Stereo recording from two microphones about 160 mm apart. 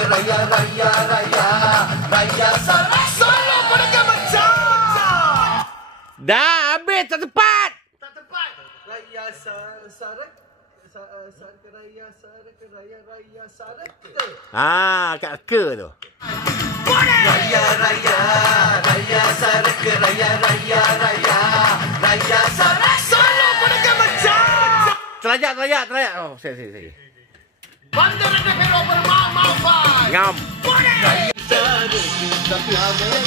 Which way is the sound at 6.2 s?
5° left (ahead or behind).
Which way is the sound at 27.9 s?
40° left (ahead or behind).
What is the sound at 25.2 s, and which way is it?
Speech, 5° right (ahead or behind).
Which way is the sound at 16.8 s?
20° left (ahead or behind).